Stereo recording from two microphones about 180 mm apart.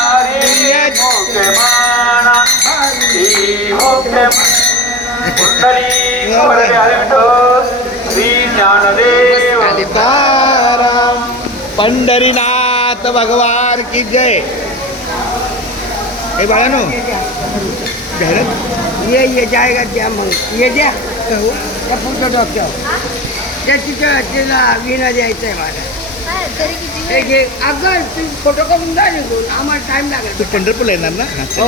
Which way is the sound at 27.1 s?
65° left (ahead or behind).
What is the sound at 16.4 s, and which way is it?
Speech, 40° left (ahead or behind).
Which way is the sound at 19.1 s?
55° left (ahead or behind).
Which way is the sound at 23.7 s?
90° left.